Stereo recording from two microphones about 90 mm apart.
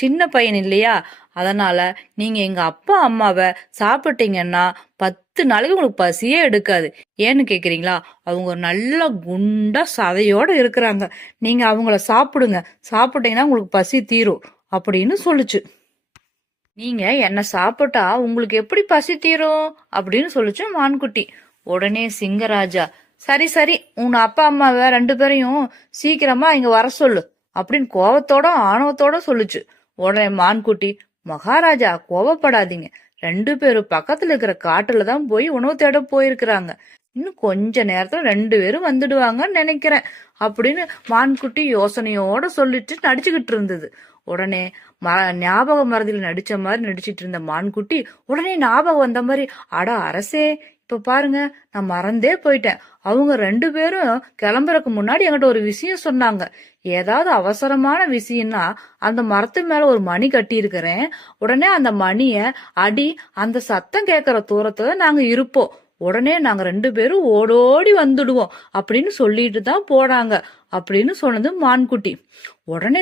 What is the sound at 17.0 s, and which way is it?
Speech, 25° left (ahead or behind).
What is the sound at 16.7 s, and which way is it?
Speech, 5° left (ahead or behind).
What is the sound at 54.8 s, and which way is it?
A woman's voice, 30° left (ahead or behind).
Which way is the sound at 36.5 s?
30° left (ahead or behind).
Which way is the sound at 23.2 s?
15° left (ahead or behind).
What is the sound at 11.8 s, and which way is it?
Speech, 40° left (ahead or behind).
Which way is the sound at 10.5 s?
30° left (ahead or behind).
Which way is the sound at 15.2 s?
55° left (ahead or behind).